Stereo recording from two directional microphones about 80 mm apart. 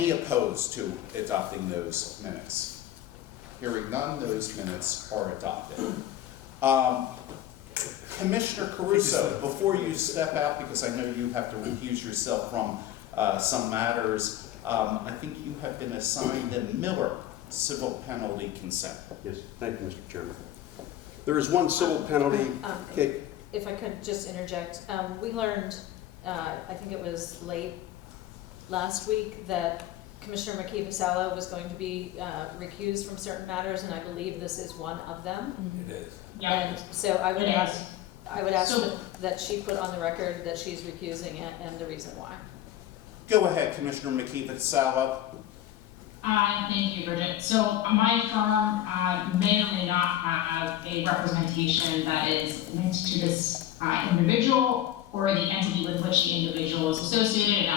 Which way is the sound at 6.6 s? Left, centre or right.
Right.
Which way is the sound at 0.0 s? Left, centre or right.
Right.